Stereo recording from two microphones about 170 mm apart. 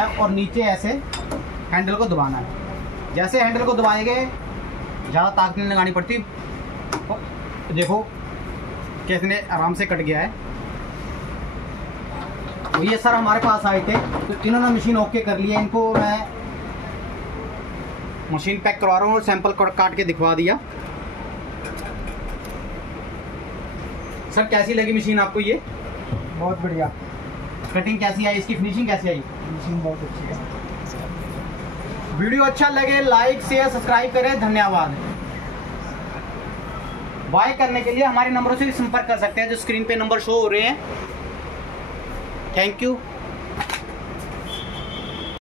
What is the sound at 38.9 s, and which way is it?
Speech, 90° right.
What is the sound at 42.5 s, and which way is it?
Speech, 40° right (ahead or behind).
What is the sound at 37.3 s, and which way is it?
Speech, 75° right (ahead or behind).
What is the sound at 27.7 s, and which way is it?
Speech, 75° right (ahead or behind).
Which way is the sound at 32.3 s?
90° right.